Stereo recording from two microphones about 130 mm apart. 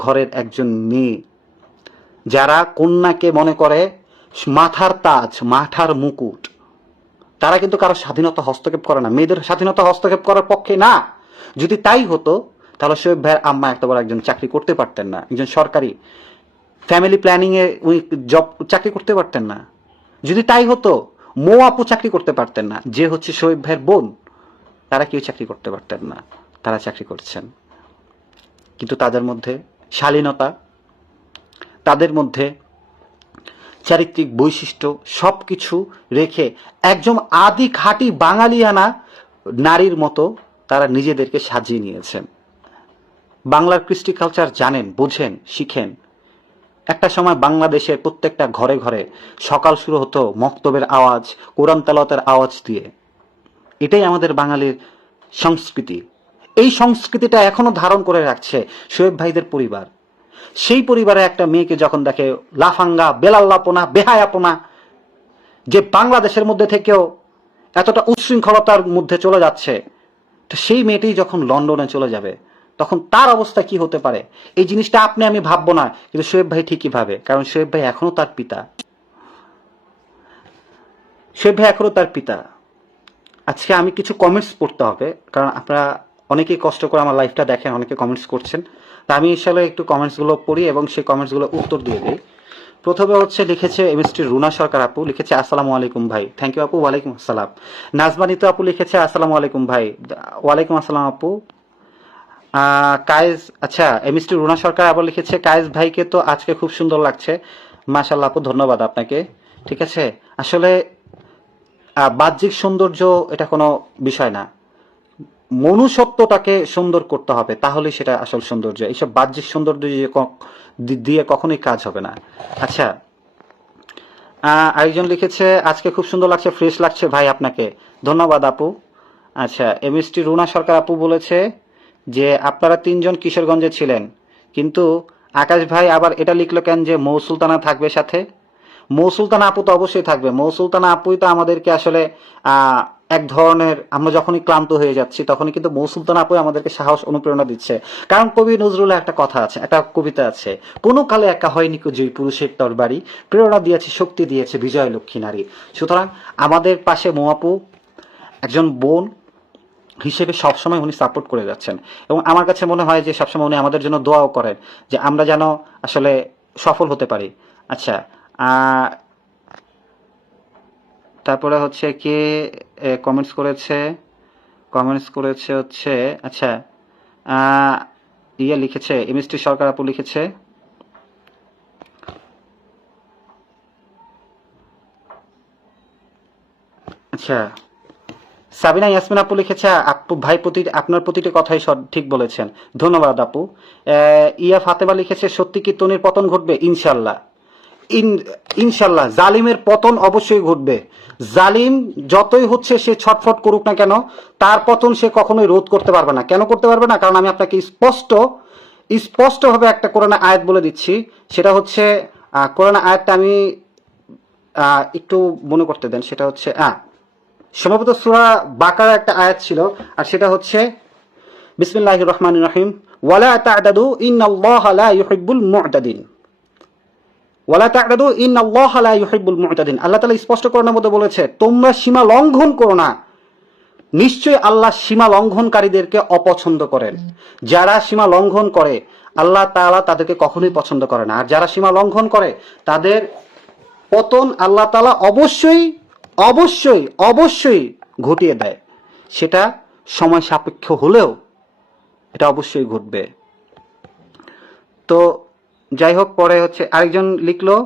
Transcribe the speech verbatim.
ঘরের একজন মেয়ে, যারা কন্যাকে মনে করে মাথার তাজ, মাথার মুকুট, তারা কিন্তু কারো স্বাধীনতা হস্তক্ষেপ করে না, মেয়েদের স্বাধীনতা হস্তক্ষেপ করার পক্ষে না। যদি তাই হতো তাহলে শোয়েব ভাইয়ের আম্মা এত বড় একজন চাকরি করতে পারতেন না, একজন সরকারি ফ্যামিলি প্ল্যানিং এ উনি জব চাকরি করতে পারতেন না। যদি তাই হতো মো আপু চাকরি করতে পারতেন না, যে হচ্ছে শোয়েব ভাইয়ের বোন, তারা কেউ চাকরি করতে পারতেন না, তারা চাকরি করছেন। কিন্তু তাদের মধ্যে শালীনতা, তাদের মধ্যে চারিত্রিক বৈশিষ্ট্য সব কিছু রেখে একজন আদি খাঁটি বাঙালিয়ানা নারীর মতো তারা নিজেদেরকে সাজিয়ে নিয়েছেন। বাংলার কৃষ্টি কালচার জানেন, বোঝেন, শিখেন। একটা সময় বাংলাদেশের প্রত্যেকটা ঘরে ঘরে সকাল শুরু হতো মক্তবের আওয়াজ, কোরআন তেলাওয়াতের আওয়াজ দিয়ে। এটাই আমাদের বাঙালির সংস্কৃতি। এই সংস্কৃতিটা এখনো ধারণ করে রাখছে শোয়েব ভাইদের পরিবার। সেই পরিবারে একটা মেয়েকে যখন দেখে লাফাঙ্গা, বেলাল্লাপনা, বেহায়াপনা, যে বাংলাদেশের মধ্যে থেকেও এতটা উচ্ছৃঙ্খলতার মধ্যে চলে যাচ্ছে, তো সেই মেয়েটি যখন লন্ডনে চলে যাবে তখন তার অবস্থা কি হতে পারে, এই জিনিসটা আপনি আমি ভাববো না, কিন্তু শোয়েব ভাই ঠিকই ভাবে, কারণ শোয়েব ভাই এখনো তার পিতা, শোয়েব ভাই এখনো তার পিতা। আজকে আমি কিছু কমেন্টস পড়তে হবে, কারণ আপনারা অনেকেই কষ্ট করে আমার লাইফটা দেখেন, অনেকে কমেন্টস করছেন, তা আমি আসলে একটু কমেন্টসগুলো পড়ি এবং সেই কমেন্টসগুলো উত্তর দিয়ে দিই। প্রথমে হচ্ছে লিখেছে এমএসটি রুনা সরকার আপু, লিখেছে আসসালামু আলাইকুম ভাই। থ্যাংক ইউ আপু, ওয়ালাইকুম আসসালাম। নাজমানিত আপু লিখেছে আসসালামু আলাইকুম ভাই, ওয়ালাইকুম আসসালাম আপু। কায়েস, আচ্ছা এমএসটি রুনা সরকার আবার লিখেছে কায়েস ভাইকে তো আজকে খুব সুন্দর লাগছে, মাশাআল্লাহ আপু, ধন্যবাদ আপনাকে। ঠিক আছে, আসলে বাহ্যিক সৌন্দর্য এটা কোনো বিষয় না, মনুষ্যত্বটাকে সুন্দর করতে হবে, তাহলেই সেটা আসল সৌন্দর্য। এইসব বাহ্যিক সৌন্দর্য দিয়ে কখনোই কাজ হবে না। আচ্ছা, আরেকজন লিখেছে আজকে খুব সুন্দর লাগছে, ফ্রেশ লাগছে ভাই আপনাকে, ধন্যবাদ আপু। আচ্ছা, এমএসটি রুনা সরকার আপু বলেছে যে আপনারা তিনজন কিশোরগঞ্জে ছিলেন, কিন্তু আকাশ ভাই আবার এটা লিখলো কেন যে মৌ সুলতানা থাকবে সাথে? মৌ সুলতানা আপু তো অবশ্যই থাকবে। মৌ সুলতানা আপুই তো আমাদেরকে আসলে আহ এক ধরনের, আমরা যখনই ক্লান্ত হয়ে যাচ্ছি তখনই কিন্তু মৌ সুলতানা আপুই আমাদেরকে সাহস, অনুপ্রেরণা দিচ্ছে। কারণ কবি নজরুলের একটা কথা আছে, একটা কবিতা আছে, কোনো কালে একা হয়নি জয়ী পুরুষের তরবারি, প্রেরণা দিয়েছে, শক্তি দিয়েছে বিজয় লক্ষ্মী নারী। সুতরাং আমাদের পাশে মৌ আপু একজন বোন হিসেবে সবসময় উনি সাপোর্ট করে যাচ্ছেন, এবং আমার কাছে মনে হয় যে সবসময় উনি আমাদের জন্য দোয়াও করেন যে আমরা যেন আসলে সফল হতে পারি। আচ্ছা, তারপরে হচ্ছে কে কমেন্টস করেছে, কমেন্টস করেছে হচ্ছে আচ্ছা ইয়ে লিখেছে এমএসটি সরকার আপু লিখেছে আচ্ছা সাবিনা ইয়াসমিন আপু লিখেছে আপু ভাই প্রতি আপনার প্রতিটি কথাই ঠিক বলেছেন, ধন্যবাদ আপু। ইয়া ফাতেমা লিখেছে সত্যি কি তনির পতন ঘটবে? ইনশাল্লাহ, ইনশাল্লাহ জালিমের পতন অবশ্যই ঘটবে। জালিম যতই হচ্ছে সে ছটফট করুক না কেন, তার পতন সে কখনোই রোধ করতে পারবে না। কেন করতে পারবে না? কারণ আমি আপনাকে স্পষ্ট স্পষ্টভাবে একটা কোরআন আয়াত বলে দিচ্ছি, সেটা হচ্ছে কোরআন আয়াতটা আমি একটু মনে করতে দেন, সেটা হচ্ছে আহ সম্ভবত সূরা বাকারা একটা আয়াত ছিল, আর সেটা হচ্ছে বিসমিল্লাহির রহমানির রহিম, ওয়ালা তা'দাদু ইন্নাল্লাহা লা ইউহিব্বুল মু'তাদিন, ওয়ালা তা'দাদু ইন্নাল্লাহা লা ইউহিব্বুল মু'তাদিন। আল্লাহ তাআলা স্পষ্ট কোরআনের মধ্যে বলেছে তোমরা সীমা লঙ্ঘন করো না, নিশ্চয়ই আল্লাহ সীমা লঙ্ঘনকারীদেরকে অপছন্দ করেন। যারা সীমা লঙ্ঘন করে আল্লাহ তাআলা তাদেরকে কখনোই পছন্দ করে না, আর যারা সীমা লঙ্ঘন করে তাদের পতন আল্লাহ তাআলা অবশ্যই অবশ্যই অবশ্যই ঘটিয়ে দেয়। সেটা সময় সাপেক্ষ হলেও এটা অবশ্যই ঘটবে। তো যাই হোক, পরে হচ্ছে আরেকজন লিখলো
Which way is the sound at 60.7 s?
Centre (ahead or behind).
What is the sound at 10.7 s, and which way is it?
Speech, 15° left (ahead or behind).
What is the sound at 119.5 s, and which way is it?
A man's voice, 5° right (ahead or behind).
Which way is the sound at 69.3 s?
Centre (ahead or behind).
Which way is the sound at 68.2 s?
25° left (ahead or behind).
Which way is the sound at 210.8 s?
20° left (ahead or behind).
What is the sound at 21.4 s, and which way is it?
Speech, 5° right (ahead or behind).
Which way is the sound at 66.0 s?
10° left (ahead or behind).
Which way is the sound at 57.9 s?
15° left (ahead or behind).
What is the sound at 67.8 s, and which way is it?
Speech, 5° left (ahead or behind).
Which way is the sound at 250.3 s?
5° left (ahead or behind).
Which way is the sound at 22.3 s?
5° left (ahead or behind).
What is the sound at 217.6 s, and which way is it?
Speech, 20° left (ahead or behind).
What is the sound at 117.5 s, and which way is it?
Speech, 20° left (ahead or behind).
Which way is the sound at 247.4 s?
25° left (ahead or behind).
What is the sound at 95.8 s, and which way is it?
Speech, 25° left (ahead or behind).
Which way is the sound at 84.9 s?
20° left (ahead or behind).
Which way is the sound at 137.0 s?
5° right (ahead or behind).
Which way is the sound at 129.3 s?
5° left (ahead or behind).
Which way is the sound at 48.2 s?
15° left (ahead or behind).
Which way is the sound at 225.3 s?
20° left (ahead or behind).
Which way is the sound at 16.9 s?
20° left (ahead or behind).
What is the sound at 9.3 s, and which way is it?
Speech, 10° left (ahead or behind).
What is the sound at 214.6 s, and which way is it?
Speech, 15° left (ahead or behind).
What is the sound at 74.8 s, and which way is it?
Speech, 5° left (ahead or behind).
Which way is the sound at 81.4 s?
15° left (ahead or behind).